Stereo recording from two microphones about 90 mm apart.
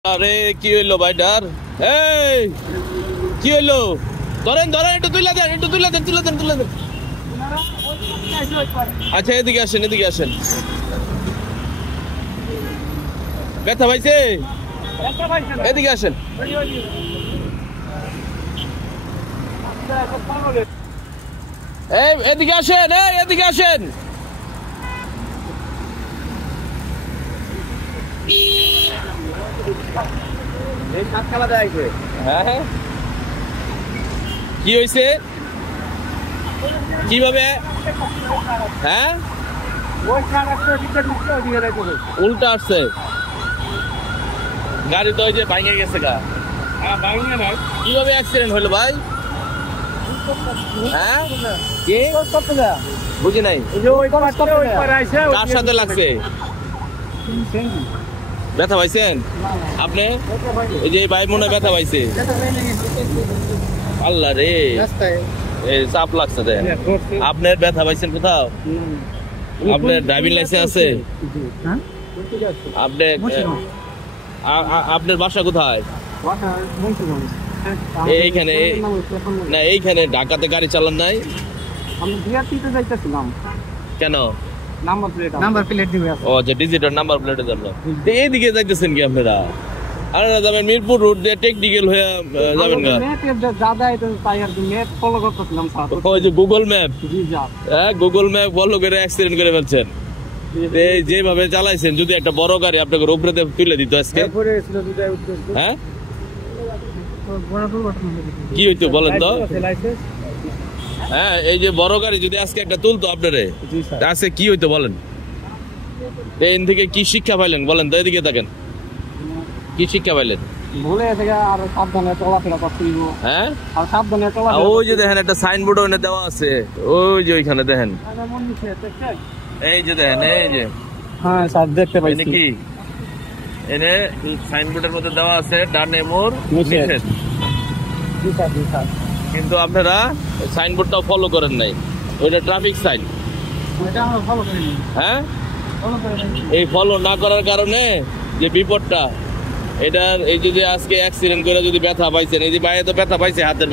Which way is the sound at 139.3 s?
35° left (ahead or behind).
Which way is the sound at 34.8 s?
90° left.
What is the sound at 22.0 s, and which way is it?
A man's voice, 60° left (ahead or behind).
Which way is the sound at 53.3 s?
40° left (ahead or behind).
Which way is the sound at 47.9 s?
70° left (ahead or behind).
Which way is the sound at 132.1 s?
30° left (ahead or behind).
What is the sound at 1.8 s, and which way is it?
A man's voice, 60° left (ahead or behind).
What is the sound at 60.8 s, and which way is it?
Speech, 70° left (ahead or behind).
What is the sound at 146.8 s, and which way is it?
Speech, 90° left.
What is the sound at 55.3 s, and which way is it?
Speech, 50° left (ahead or behind).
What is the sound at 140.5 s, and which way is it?
Speech, 65° left (ahead or behind).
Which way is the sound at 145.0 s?
55° left (ahead or behind).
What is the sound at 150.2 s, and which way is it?
Speech, 90° left.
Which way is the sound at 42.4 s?
65° left (ahead or behind).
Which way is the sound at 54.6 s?
20° left (ahead or behind).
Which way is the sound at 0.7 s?
50° left (ahead or behind).